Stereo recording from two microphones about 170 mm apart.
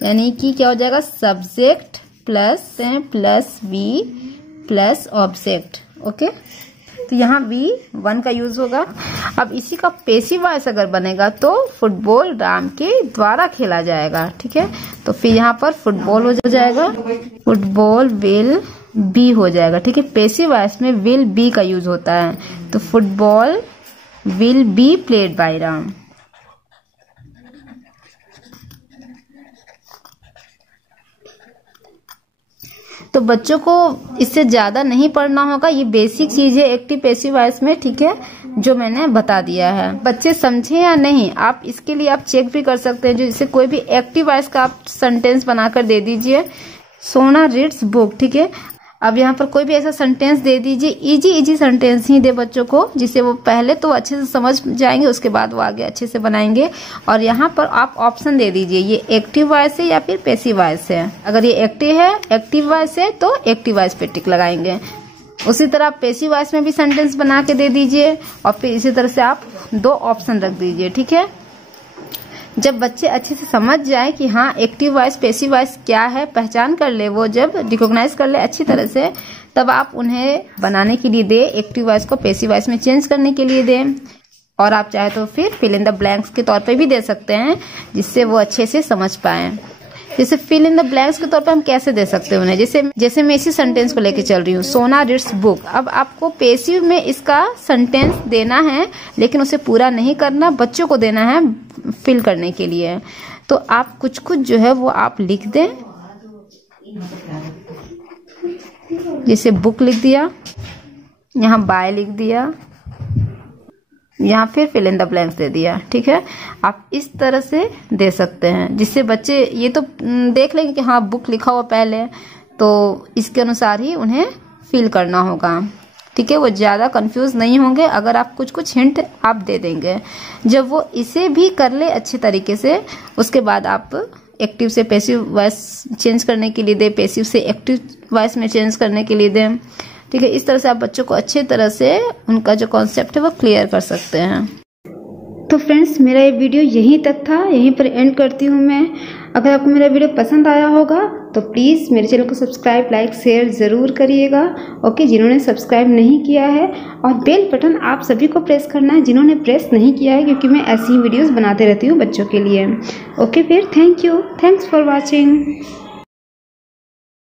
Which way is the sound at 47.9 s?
5° right (ahead or behind).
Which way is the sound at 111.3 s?
10° right (ahead or behind).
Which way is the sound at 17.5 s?
5° right (ahead or behind).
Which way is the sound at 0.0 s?
25° left (ahead or behind).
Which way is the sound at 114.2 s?
10° right (ahead or behind).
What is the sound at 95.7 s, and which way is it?
A woman's voice, 5° right (ahead or behind).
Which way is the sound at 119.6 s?
Centre (ahead or behind).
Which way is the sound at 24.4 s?
10° right (ahead or behind).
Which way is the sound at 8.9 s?
10° right (ahead or behind).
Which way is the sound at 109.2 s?
Centre (ahead or behind).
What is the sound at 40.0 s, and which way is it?
A woman's voice, 10° right (ahead or behind).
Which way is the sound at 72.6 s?
5° right (ahead or behind).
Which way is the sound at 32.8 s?
15° right (ahead or behind).